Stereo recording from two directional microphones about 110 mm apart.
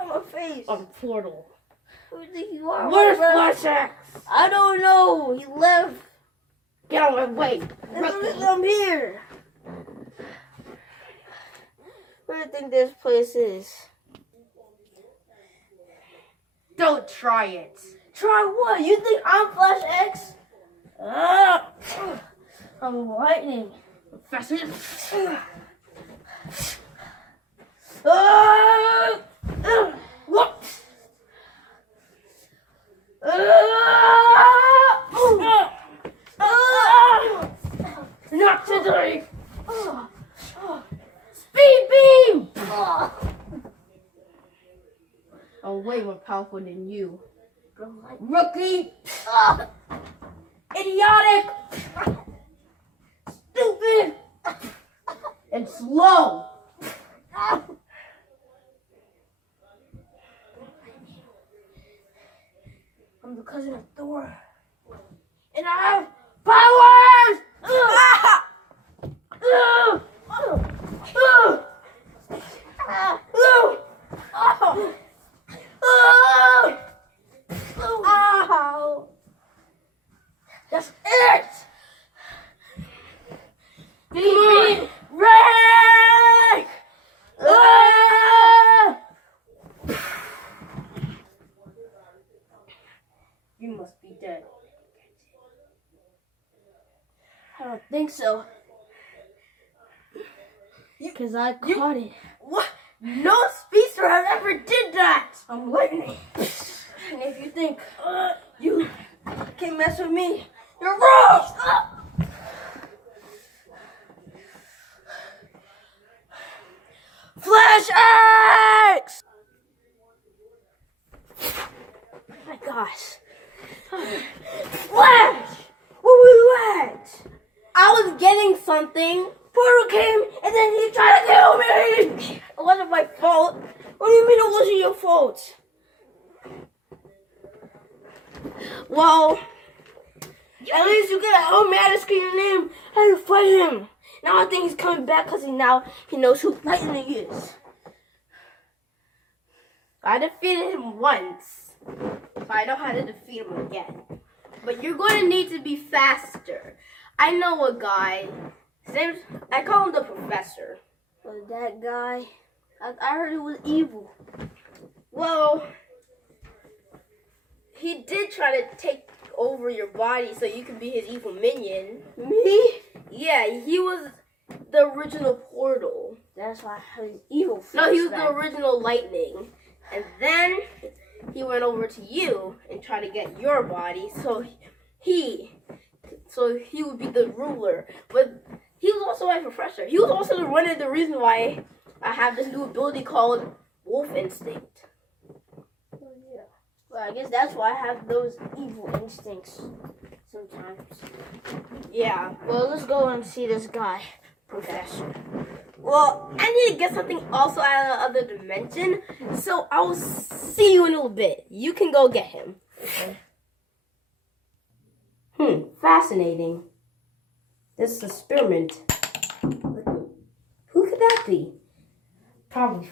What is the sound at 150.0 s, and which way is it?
A woman's voice, 25° right (ahead or behind).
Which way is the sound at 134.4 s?
85° right.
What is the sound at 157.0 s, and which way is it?
A woman's voice, 15° left (ahead or behind).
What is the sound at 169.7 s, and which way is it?
A woman's voice, 20° left (ahead or behind).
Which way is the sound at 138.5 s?
10° left (ahead or behind).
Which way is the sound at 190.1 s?
Centre (ahead or behind).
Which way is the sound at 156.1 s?
15° left (ahead or behind).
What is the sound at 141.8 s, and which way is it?
Speech, 90° left.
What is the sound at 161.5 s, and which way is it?
A woman's voice, 25° left (ahead or behind).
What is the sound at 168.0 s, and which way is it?
A woman's voice, 15° left (ahead or behind).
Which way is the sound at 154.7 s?
15° left (ahead or behind).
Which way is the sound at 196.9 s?
30° left (ahead or behind).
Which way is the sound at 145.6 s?
15° left (ahead or behind).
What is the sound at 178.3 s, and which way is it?
Speech, 15° left (ahead or behind).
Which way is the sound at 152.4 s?
10° left (ahead or behind).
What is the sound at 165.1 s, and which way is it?
A woman's voice, 15° left (ahead or behind).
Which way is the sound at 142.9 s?
45° left (ahead or behind).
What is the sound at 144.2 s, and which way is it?
A woman's voice, 75° left (ahead or behind).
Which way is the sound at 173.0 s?
15° left (ahead or behind).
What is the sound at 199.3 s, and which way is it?
Speech, centre (ahead or behind).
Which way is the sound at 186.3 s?
15° left (ahead or behind).